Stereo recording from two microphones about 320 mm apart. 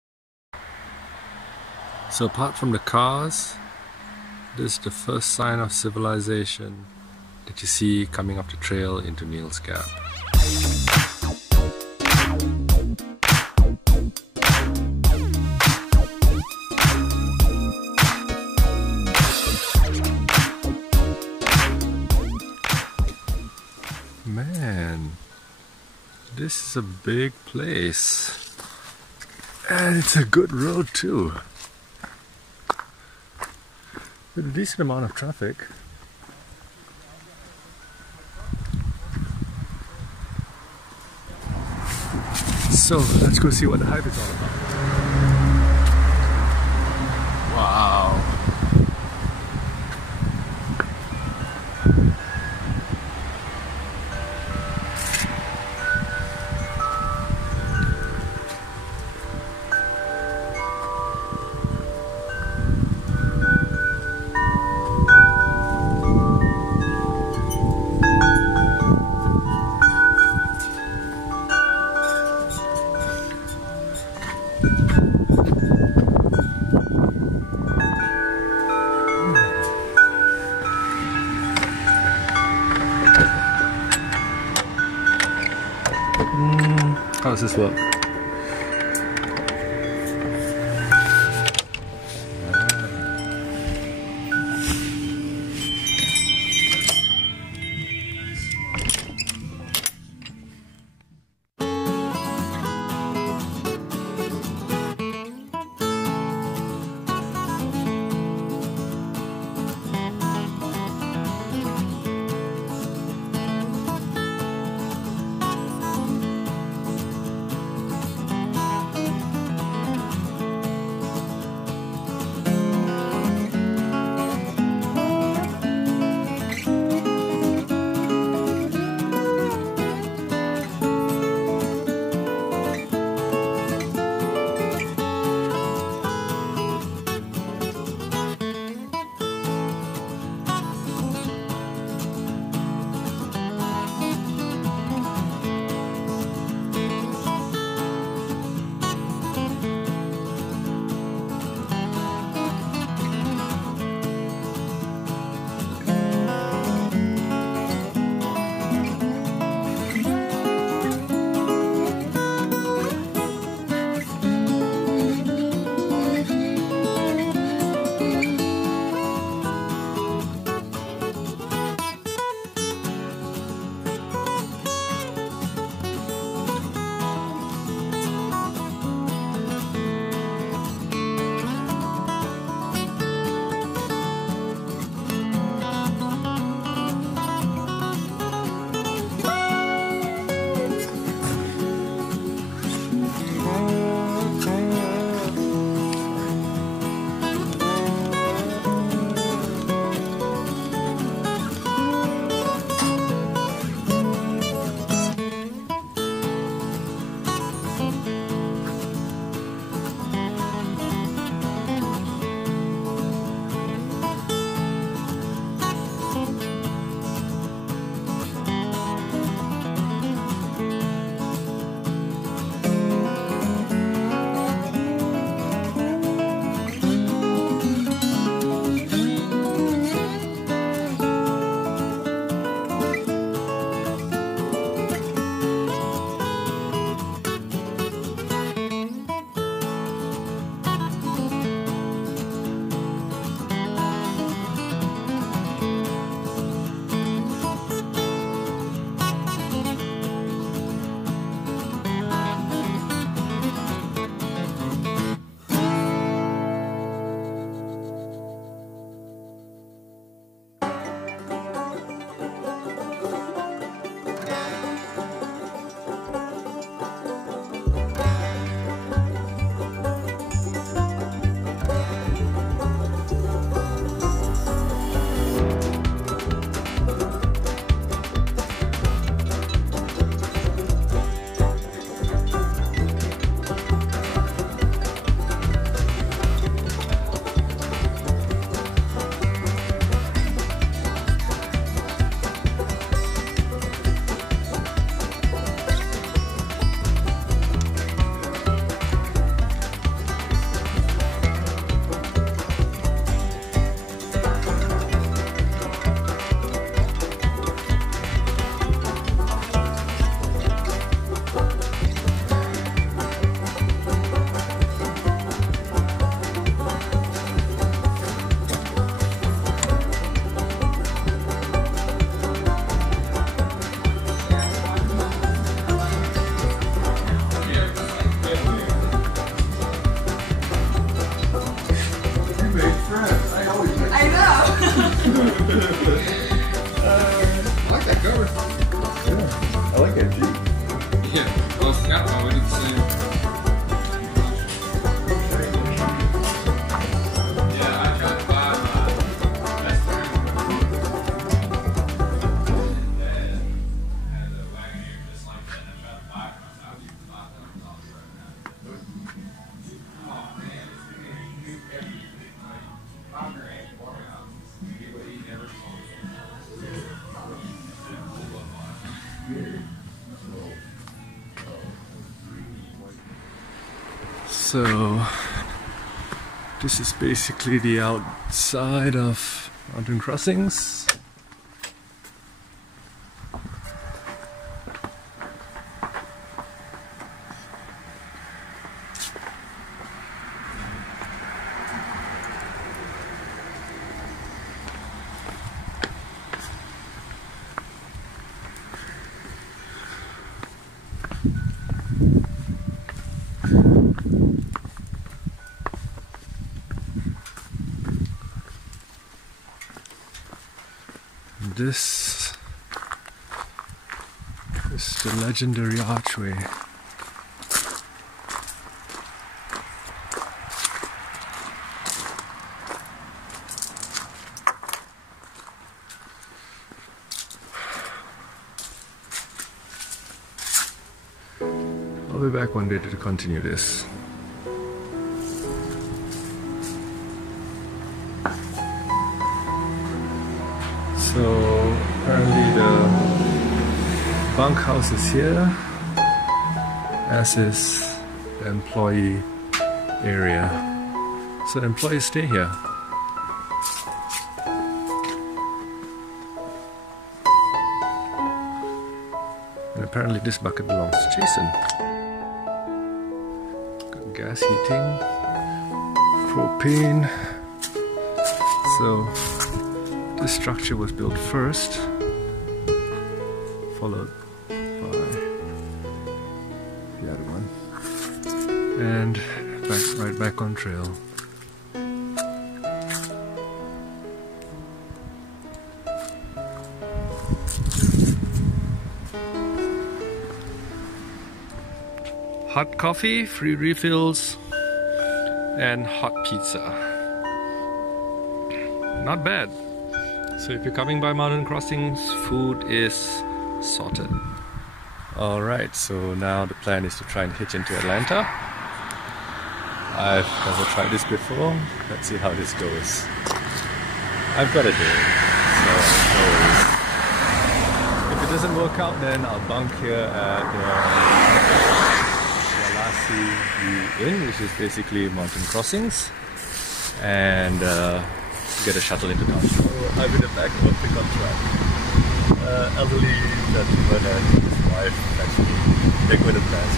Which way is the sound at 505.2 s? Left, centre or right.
Centre.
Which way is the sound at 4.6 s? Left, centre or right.
Centre.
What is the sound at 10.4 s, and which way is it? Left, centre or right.
Music, centre.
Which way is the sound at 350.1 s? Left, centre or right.
Centre.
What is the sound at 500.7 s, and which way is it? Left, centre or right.
Speech, centre.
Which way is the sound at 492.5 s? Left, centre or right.
Centre.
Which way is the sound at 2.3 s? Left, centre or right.
Centre.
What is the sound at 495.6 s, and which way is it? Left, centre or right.
Speech, centre.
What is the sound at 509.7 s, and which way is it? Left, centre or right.
Vehicle, centre.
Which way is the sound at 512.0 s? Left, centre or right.
Centre.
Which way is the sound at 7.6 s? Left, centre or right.
Centre.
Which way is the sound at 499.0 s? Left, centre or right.
Centre.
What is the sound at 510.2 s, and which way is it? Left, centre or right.
Speech, centre.